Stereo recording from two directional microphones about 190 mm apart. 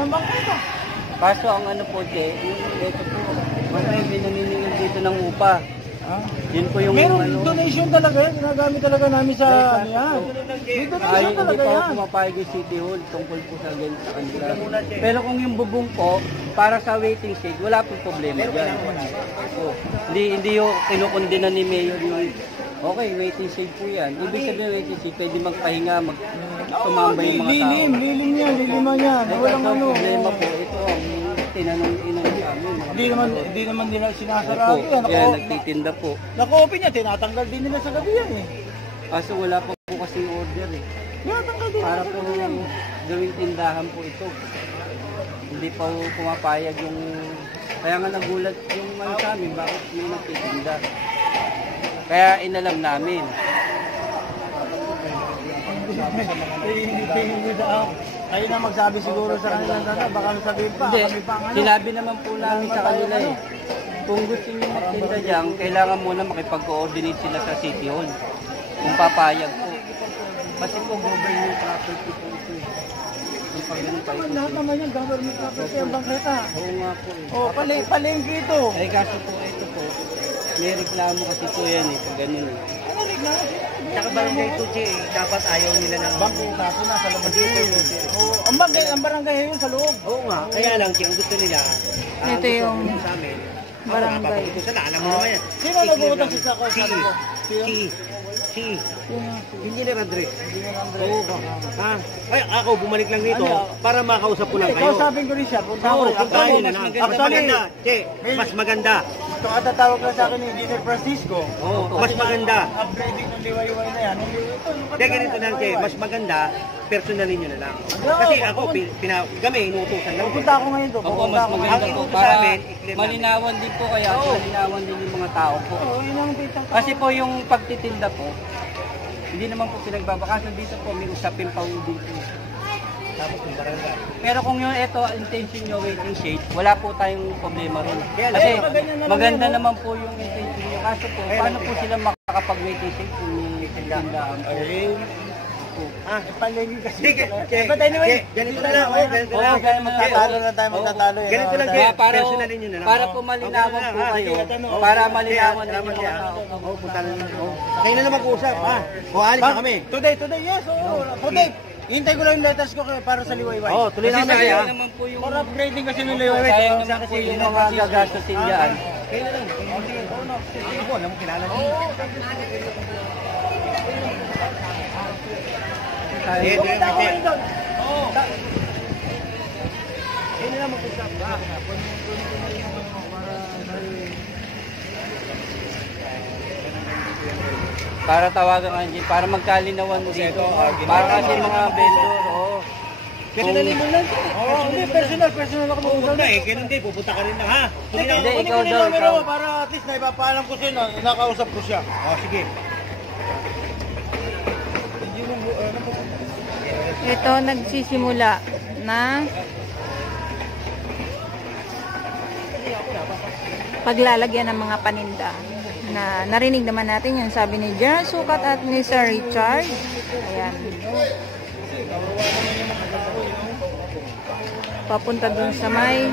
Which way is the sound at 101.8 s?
30° right (ahead or behind).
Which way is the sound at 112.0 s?
10° right (ahead or behind).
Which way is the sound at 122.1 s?
30° right (ahead or behind).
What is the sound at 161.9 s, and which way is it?
A man's voice, 20° left (ahead or behind).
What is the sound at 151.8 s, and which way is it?
A man's voice, 30° right (ahead or behind).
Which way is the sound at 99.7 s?
15° right (ahead or behind).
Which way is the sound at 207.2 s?
10° left (ahead or behind).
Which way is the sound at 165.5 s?
Centre (ahead or behind).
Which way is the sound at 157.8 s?
20° right (ahead or behind).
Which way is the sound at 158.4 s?
20° right (ahead or behind).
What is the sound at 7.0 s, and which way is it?
Speech, 30° left (ahead or behind).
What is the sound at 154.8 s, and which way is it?
Speech, 15° right (ahead or behind).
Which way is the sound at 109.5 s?
15° left (ahead or behind).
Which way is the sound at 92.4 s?
10° left (ahead or behind).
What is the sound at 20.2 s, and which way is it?
Speech, centre (ahead or behind).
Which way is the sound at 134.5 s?
Centre (ahead or behind).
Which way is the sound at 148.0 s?
20° right (ahead or behind).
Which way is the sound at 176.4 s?
60° right (ahead or behind).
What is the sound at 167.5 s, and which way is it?
Speech, 15° right (ahead or behind).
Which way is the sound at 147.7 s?
10° left (ahead or behind).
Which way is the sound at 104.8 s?
15° left (ahead or behind).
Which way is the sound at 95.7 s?
35° left (ahead or behind).